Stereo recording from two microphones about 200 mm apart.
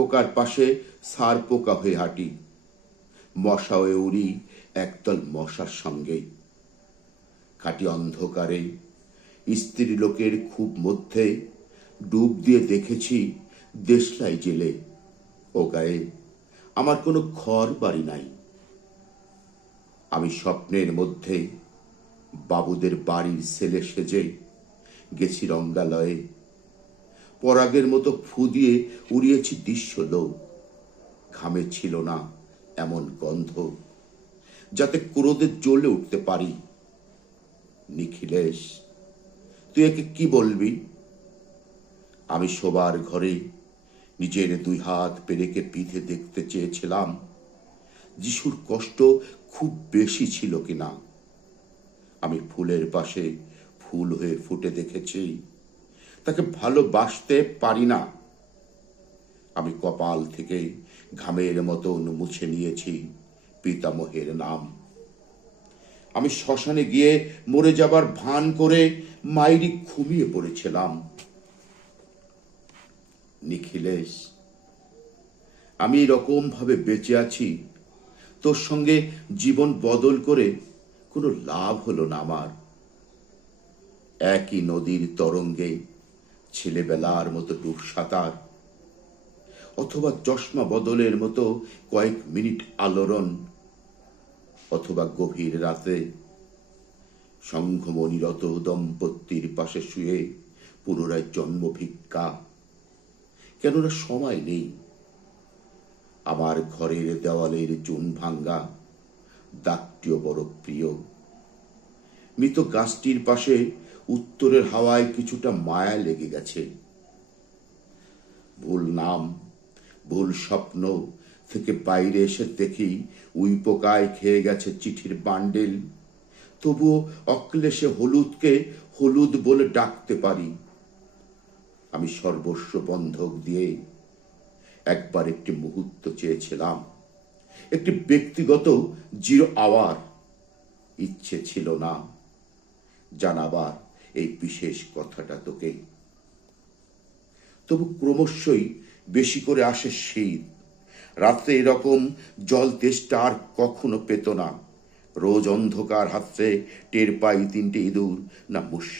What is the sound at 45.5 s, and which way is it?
Speech, 5° left (ahead or behind).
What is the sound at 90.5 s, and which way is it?
Speech, 55° left (ahead or behind).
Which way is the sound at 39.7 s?
5° left (ahead or behind).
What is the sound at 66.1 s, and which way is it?
A man's voice, 5° left (ahead or behind).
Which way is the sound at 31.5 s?
10° left (ahead or behind).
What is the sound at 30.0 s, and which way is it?
A man's voice, 25° left (ahead or behind).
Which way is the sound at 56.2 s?
Centre (ahead or behind).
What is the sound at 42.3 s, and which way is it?
Speech, 5° left (ahead or behind).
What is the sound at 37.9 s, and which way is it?
Speech, 5° left (ahead or behind).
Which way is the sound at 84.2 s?
5° left (ahead or behind).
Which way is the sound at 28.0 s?
35° left (ahead or behind).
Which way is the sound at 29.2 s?
5° left (ahead or behind).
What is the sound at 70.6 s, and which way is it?
Speech, 90° left.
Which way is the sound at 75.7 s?
5° left (ahead or behind).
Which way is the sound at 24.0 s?
40° left (ahead or behind).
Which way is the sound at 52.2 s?
5° left (ahead or behind).